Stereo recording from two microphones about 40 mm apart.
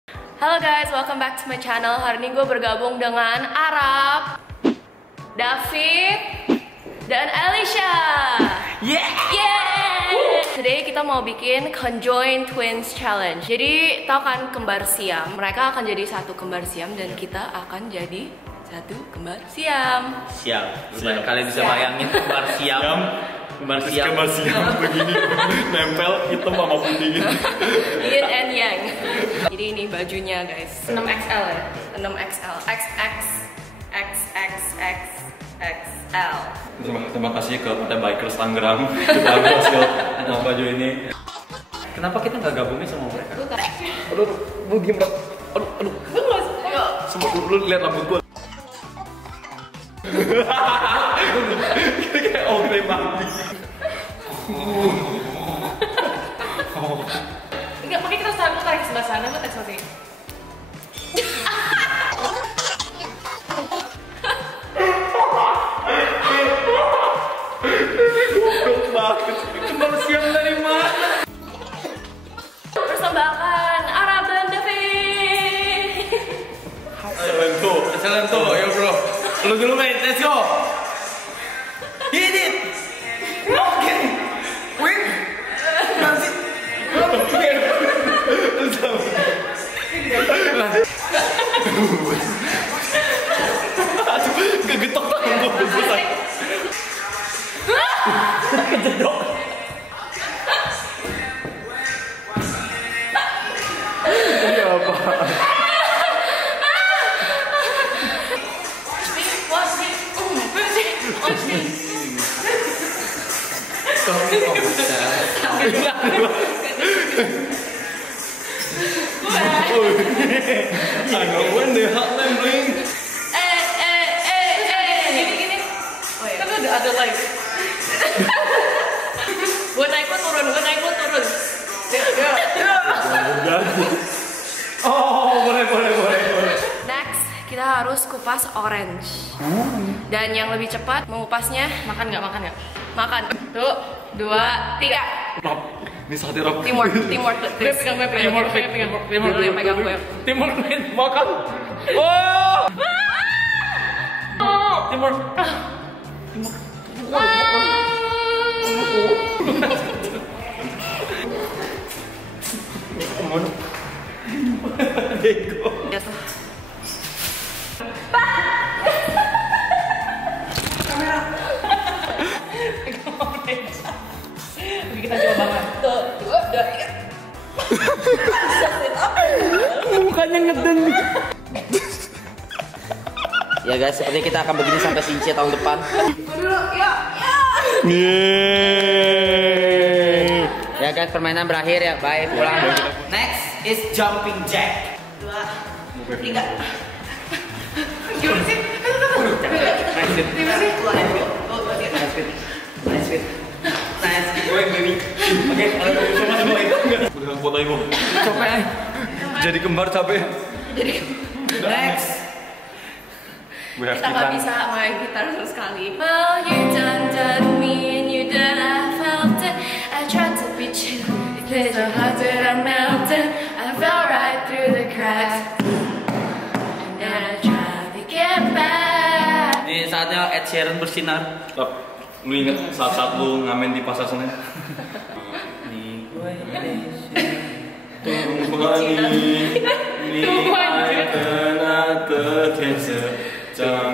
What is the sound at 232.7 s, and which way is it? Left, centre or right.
Mantra, centre.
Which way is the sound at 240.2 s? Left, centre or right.
Centre.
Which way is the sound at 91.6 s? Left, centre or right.
Centre.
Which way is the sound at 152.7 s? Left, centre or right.
Centre.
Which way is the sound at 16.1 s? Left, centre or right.
Centre.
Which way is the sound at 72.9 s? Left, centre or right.
Centre.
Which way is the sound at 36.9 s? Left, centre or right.
Centre.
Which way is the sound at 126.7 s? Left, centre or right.
Centre.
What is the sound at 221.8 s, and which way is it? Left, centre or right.
A capella, centre.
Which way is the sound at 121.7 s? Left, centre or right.
Right.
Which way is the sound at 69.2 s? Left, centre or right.
Centre.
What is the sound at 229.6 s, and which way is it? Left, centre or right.
Music, centre.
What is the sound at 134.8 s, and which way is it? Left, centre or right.
Music, right.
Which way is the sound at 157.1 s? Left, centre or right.
Centre.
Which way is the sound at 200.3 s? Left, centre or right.
Centre.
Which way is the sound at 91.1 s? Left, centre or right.
Centre.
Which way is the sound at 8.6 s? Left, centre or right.
Right.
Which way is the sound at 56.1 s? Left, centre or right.
Centre.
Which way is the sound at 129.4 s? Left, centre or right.
Centre.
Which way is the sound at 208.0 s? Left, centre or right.
Centre.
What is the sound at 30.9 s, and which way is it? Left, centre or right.
A woman's voice, centre.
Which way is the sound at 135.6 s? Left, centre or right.
Right.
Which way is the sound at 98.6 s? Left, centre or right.
Right.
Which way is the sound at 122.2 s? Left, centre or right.
Centre.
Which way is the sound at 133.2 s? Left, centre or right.
Centre.